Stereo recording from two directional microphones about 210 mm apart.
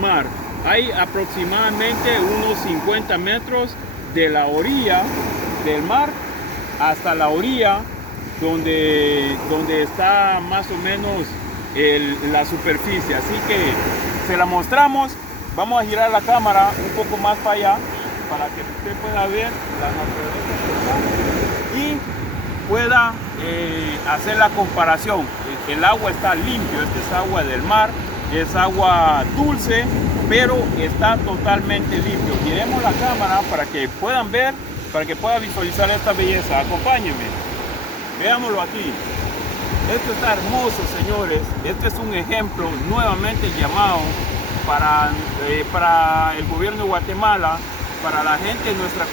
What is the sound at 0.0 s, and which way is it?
Speech, 50° right (ahead or behind).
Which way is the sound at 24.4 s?
5° left (ahead or behind).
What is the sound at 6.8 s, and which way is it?
Speech, 30° right (ahead or behind).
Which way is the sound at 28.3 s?
Centre (ahead or behind).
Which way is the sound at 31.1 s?
Centre (ahead or behind).